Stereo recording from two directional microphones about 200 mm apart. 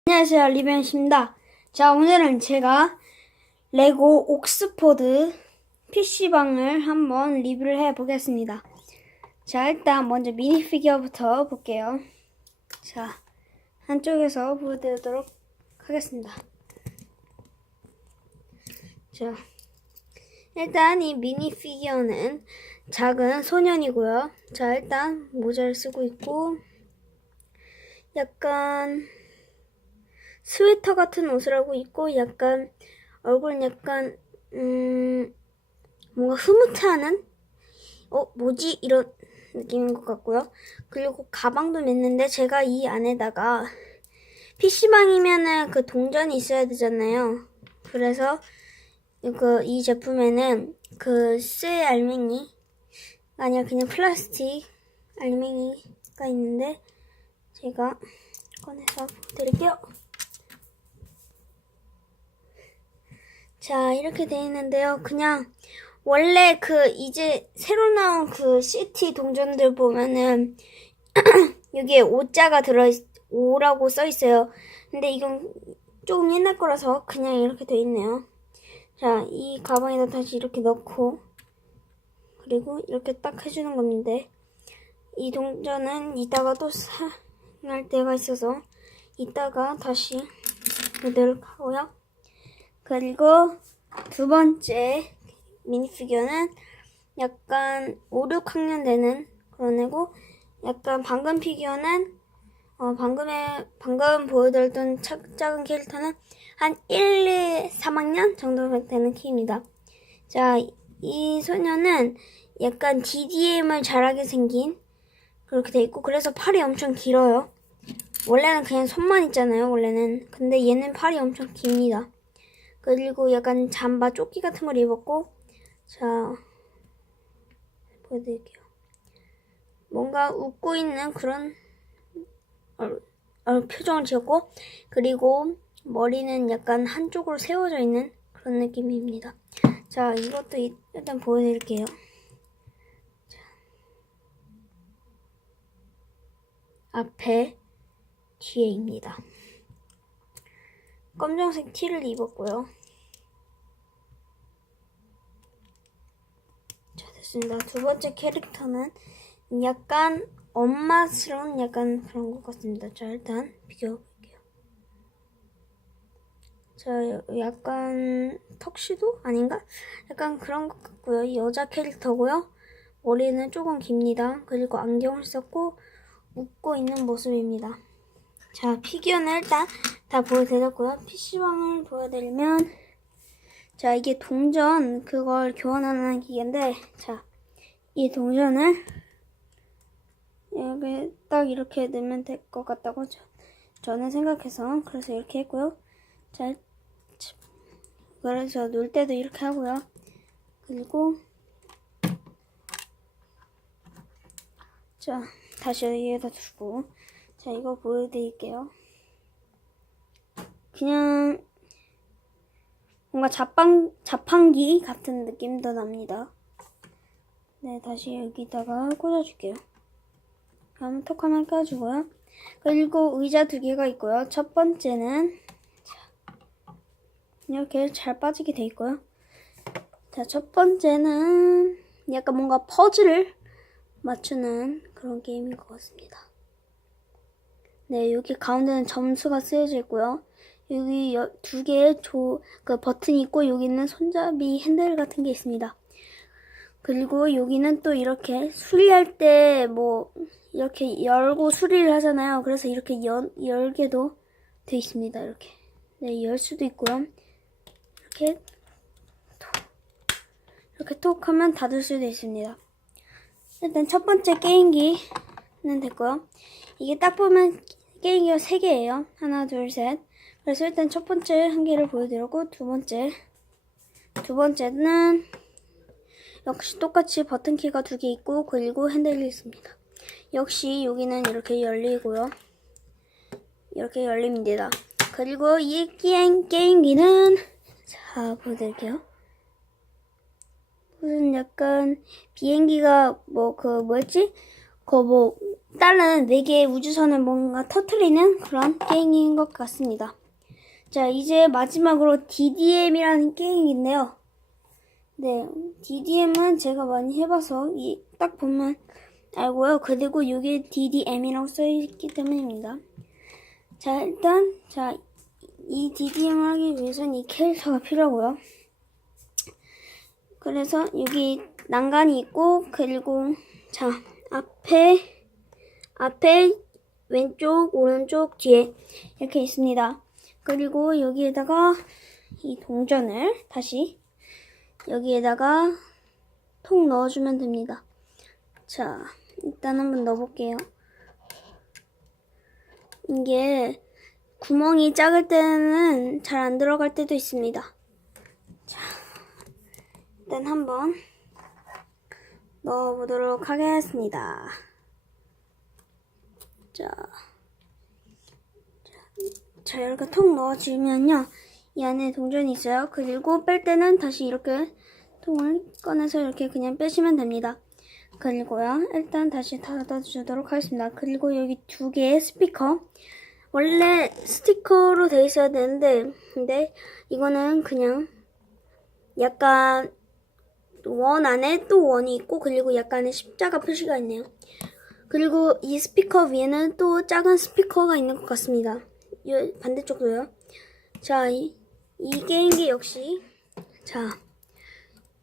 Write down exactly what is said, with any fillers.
안녕하세요, 리벤씨입니다. 자, 오늘은 제가 레고 옥스포드 피씨방을 한번 리뷰를 해보겠습니다. 자, 일단 먼저 미니피규어부터 볼게요. 자, 한쪽에서 보여드리도록 하겠습니다. 자, 일단 이 미니피규어는 작은 소년이고요. 자, 일단 모자를 쓰고 있고 약간 스웨터 같은 옷을 하고 있고 약간 얼굴은 약간 음 뭔가 흐뭇해하는 어 뭐지 이런 느낌인 것 같고요. 그리고 가방도 맸는데 제가 이 안에다가 피씨방이면은 그 동전이 있어야 되잖아요. 그래서 그 이 제품에는 그 쇠 알맹이 아니야 그냥 플라스틱 알맹이가 있는데 제가 꺼내서 드릴게요. 자, 이렇게 되어 있는데요. 그냥 원래 그 이제 새로 나온 그 씨티 동전들 보면은 여기에 오자가 들어있 오라고 써 있어요. 근데 이건 조금 옛날 거라서 그냥 이렇게 되어 있네요. 자, 이 가방에다 다시 이렇게 넣고 그리고 이렇게 딱 해주는 건데 이 동전은 이따가 또 사용할 때가 있어서 이따가 다시 넣도록 하고요. 그리고 두 번째 미니피규어는 약간 오, 육 학년 되는 그런 애고 약간 방금 피규어는 어 방금에 방금 보여드렸던 차, 작은 캐릭터는 한 일, 이, 삼 학년 정도 되는 키입니다. 자, 이 소녀는 약간 디디엠을 잘하게 생긴 그렇게 돼 있고 그래서 팔이 엄청 길어요. 원래는 그냥 손만 있잖아요. 원래는 근데 얘는 팔이 엄청 깁니다. 그리고 약간 잠바 조끼 같은 걸 입었고 자 보여드릴게요. 뭔가 웃고 있는 그런 얼, 얼, 표정을 지었고 그리고 머리는 약간 한쪽으로 세워져 있는 그런 느낌입니다. 자, 이것도 이, 일단 보여드릴게요. 자, 앞에 뒤에입니다. 검정색 티를 입었고요. 자, 됐습니다. 두 번째 캐릭터는 약간 엄마스러운 약간 그런 것 같습니다. 자, 일단 비교해볼게요. 자, 약간 턱시도? 아닌가? 약간 그런 것 같고요. 여자 캐릭터고요. 머리는 조금 깁니다. 그리고 안경을 썼고 웃고 있는 모습입니다. 자, 피규어는 일단 다 보여드렸고요. 피씨방을 보여드리면 자, 이게 동전 그걸 교환하는 기계인데 자, 이 동전을 여기 딱 이렇게 넣으면 될 것 같다고 저, 저는 생각해서 그래서 이렇게 했고요. 자, 그래서 놀 때도 이렇게 하고요. 그리고 자, 다시 여기에다 두고 자, 이거 보여드릴게요. 그냥 뭔가 자판, 자판기 같은 느낌도 납니다. 네, 다시 여기다가 꽂아줄게요. 그럼 톡 하나 껴주고요. 그리고 의자 두 개가 있고요. 첫 번째는 이렇게 잘 빠지게 돼 있고요. 자, 첫 번째는 약간 뭔가 퍼즐을 맞추는 그런 게임인 것 같습니다. 네, 여기 가운데는 점수가 쓰여져 있고요. 여기 두 개의 조, 그 버튼이 있고 여기는 손잡이 핸들 같은 게 있습니다. 그리고 여기는 또 이렇게 수리할 때 뭐 이렇게 열고 수리를 하잖아요. 그래서 이렇게 연, 열게도 돼 있습니다. 이렇게. 네, 열 수도 있고요. 이렇게 톡, 이렇게 톡 하면 닫을 수도 있습니다. 일단 첫 번째 게임기는 됐고요. 이게 딱 보면 게임기가 세 개예요. 하나, 둘, 셋. 그래서 일단 첫 번째 한 개를 보여드렸고, 두 번째 두 번째는 역시 똑같이 버튼키가 두 개 있고, 그리고 핸들이 있습니다. 역시 여기는 이렇게 열리고요. 이렇게 열립니다. 그리고 이 게임, 게임기는 자, 보여드릴게요. 무슨 약간 비행기가 뭐 그 뭐였지? 그 뭐 다른 네 개의 우주선을 뭔가 터트리는 그런 게임인 것 같습니다. 자, 이제 마지막으로 디디엠이라는 게임인데요. 네, 디디엠은 제가 많이 해봐서 이 딱 보면 알고요. 그리고 여기 디디엠이라고 써있기 때문입니다. 자, 일단 자, 이 디디엠을 하기 위해서는 이 캐릭터가 필요하고요. 그래서 여기 난간이 있고, 그리고 자, 앞에 앞에 왼쪽, 오른쪽, 뒤에 이렇게 있습니다. 그리고 여기에다가 이 동전을 다시 여기에다가 통 넣어주면 됩니다. 자, 일단 한번 넣어볼게요. 이게 구멍이 작을 때는 잘 안 들어갈 때도 있습니다. 자, 일단 한번 넣어보도록 하겠습니다. 자, 자 이렇게 통 넣어주면요, 이 안에 동전이 있어요. 그리고 뺄 때는 다시 이렇게 통을 꺼내서 이렇게 그냥 빼시면 됩니다. 그리고요, 일단 다시 닫아주도록 하겠습니다. 그리고 여기 두 개의 스피커, 원래 스티커로 되어 있어야 되는데 근데 이거는 그냥 약간 원 안에 또 원이 있고, 그리고 약간의 십자가 표시가 있네요. 그리고 이 스피커 위에는 또 작은 스피커가 있는 것 같습니다. 이 반대쪽도요. 자, 이, 이 게임기 역시 자,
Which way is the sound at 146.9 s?
5° right (ahead or behind).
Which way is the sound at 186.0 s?
5° right (ahead or behind).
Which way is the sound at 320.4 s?
5° right (ahead or behind).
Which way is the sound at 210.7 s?
5° right (ahead or behind).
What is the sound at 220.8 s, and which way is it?
Speech, 10° right (ahead or behind).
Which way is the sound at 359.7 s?
10° right (ahead or behind).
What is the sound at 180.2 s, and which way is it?
Speech, 10° left (ahead or behind).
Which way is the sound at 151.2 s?
Centre (ahead or behind).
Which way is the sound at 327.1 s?
5° right (ahead or behind).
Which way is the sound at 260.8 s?
10° right (ahead or behind).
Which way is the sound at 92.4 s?
Centre (ahead or behind).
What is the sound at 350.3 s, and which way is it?
Speech, 5° right (ahead or behind).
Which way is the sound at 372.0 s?
5° right (ahead or behind).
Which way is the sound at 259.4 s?
5° right (ahead or behind).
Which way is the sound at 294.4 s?
20° right (ahead or behind).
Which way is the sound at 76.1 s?
15° right (ahead or behind).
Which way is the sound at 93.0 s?
10° right (ahead or behind).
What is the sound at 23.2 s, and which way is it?
Speech, 5° right (ahead or behind).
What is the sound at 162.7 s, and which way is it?
Speech, 5° right (ahead or behind).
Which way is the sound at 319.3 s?
5° right (ahead or behind).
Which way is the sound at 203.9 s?
5° right (ahead or behind).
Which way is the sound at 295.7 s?
5° left (ahead or behind).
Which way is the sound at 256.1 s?
5° right (ahead or behind).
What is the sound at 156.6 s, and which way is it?
Speech, 5° right (ahead or behind).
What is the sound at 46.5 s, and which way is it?
A woman's voice, centre (ahead or behind).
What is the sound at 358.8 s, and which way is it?
Whispering, 10° right (ahead or behind).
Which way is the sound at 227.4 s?
5° right (ahead or behind).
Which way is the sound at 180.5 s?
15° right (ahead or behind).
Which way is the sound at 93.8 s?
25° right (ahead or behind).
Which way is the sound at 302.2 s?
5° right (ahead or behind).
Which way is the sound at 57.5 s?
5° right (ahead or behind).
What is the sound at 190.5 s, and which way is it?
Speech, 10° right (ahead or behind).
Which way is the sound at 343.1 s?
5° left (ahead or behind).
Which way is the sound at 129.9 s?
Centre (ahead or behind).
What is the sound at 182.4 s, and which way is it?
Speech, 5° right (ahead or behind).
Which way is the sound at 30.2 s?
5° right (ahead or behind).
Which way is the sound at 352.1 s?
10° right (ahead or behind).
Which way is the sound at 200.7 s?
15° right (ahead or behind).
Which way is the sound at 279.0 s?
Centre (ahead or behind).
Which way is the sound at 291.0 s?
5° right (ahead or behind).